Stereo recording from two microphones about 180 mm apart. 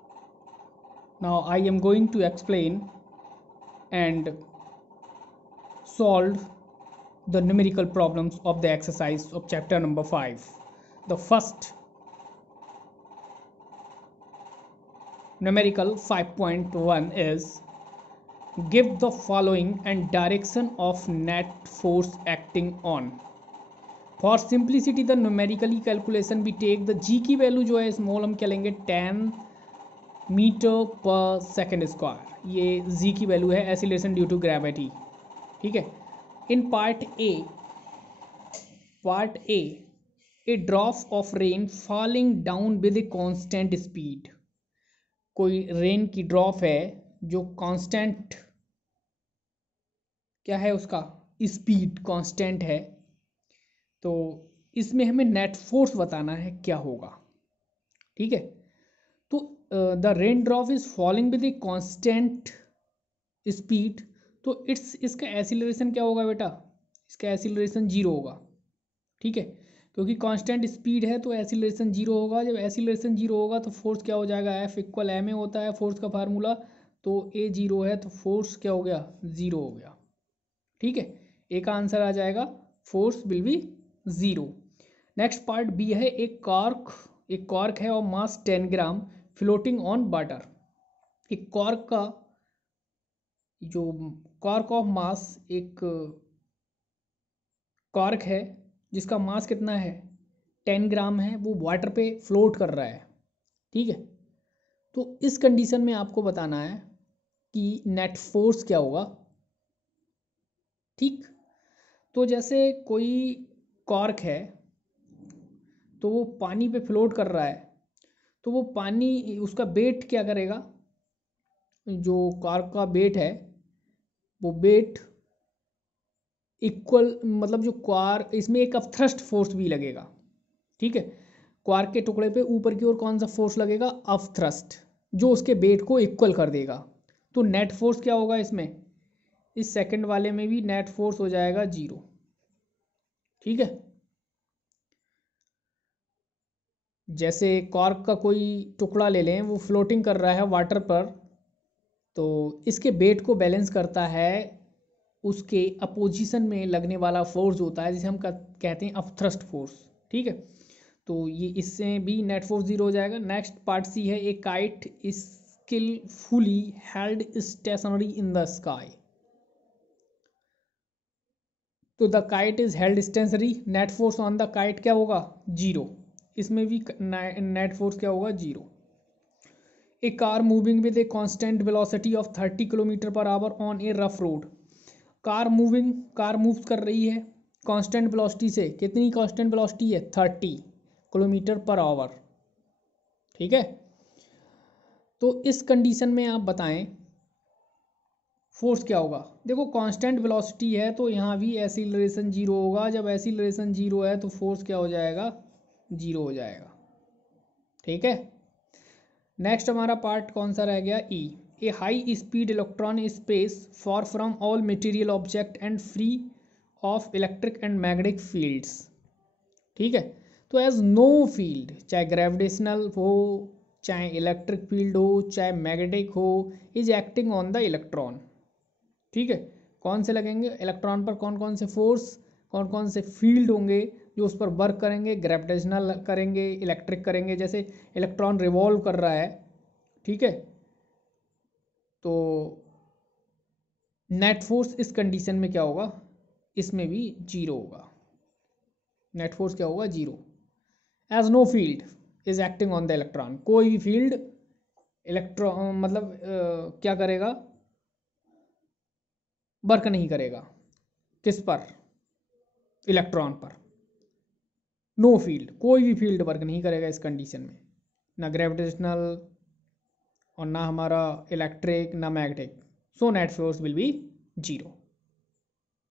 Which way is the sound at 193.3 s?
25° left (ahead or behind).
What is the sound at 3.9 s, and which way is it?
Speech, 5° left (ahead or behind).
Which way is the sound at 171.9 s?
20° left (ahead or behind).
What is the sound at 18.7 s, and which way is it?
Speech, 10° left (ahead or behind).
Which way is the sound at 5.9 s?
5° left (ahead or behind).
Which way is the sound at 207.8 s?
15° left (ahead or behind).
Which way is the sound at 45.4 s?
5° right (ahead or behind).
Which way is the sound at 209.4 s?
15° left (ahead or behind).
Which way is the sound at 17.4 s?
10° right (ahead or behind).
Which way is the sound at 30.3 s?
5° left (ahead or behind).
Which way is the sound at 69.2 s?
5° left (ahead or behind).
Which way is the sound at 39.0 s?
15° left (ahead or behind).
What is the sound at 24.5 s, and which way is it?
A woman's voice, 10° left (ahead or behind).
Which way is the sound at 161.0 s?
5° left (ahead or behind).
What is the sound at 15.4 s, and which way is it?
Speech, 10° left (ahead or behind).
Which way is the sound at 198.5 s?
5° left (ahead or behind).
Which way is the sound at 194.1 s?
25° left (ahead or behind).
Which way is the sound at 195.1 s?
20° left (ahead or behind).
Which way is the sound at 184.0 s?
5° left (ahead or behind).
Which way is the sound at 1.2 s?
15° left (ahead or behind).